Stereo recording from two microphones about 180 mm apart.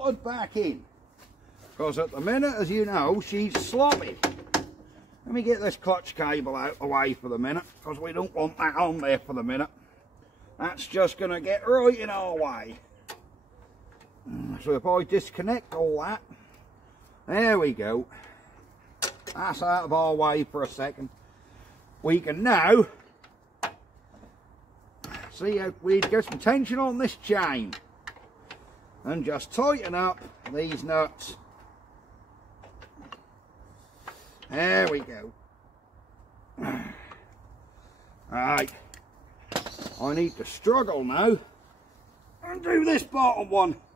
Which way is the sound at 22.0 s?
10° left (ahead or behind).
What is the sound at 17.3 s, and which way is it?
Speech, 10° left (ahead or behind).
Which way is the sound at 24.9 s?
5° left (ahead or behind).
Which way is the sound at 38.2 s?
15° left (ahead or behind).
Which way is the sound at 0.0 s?
30° right (ahead or behind).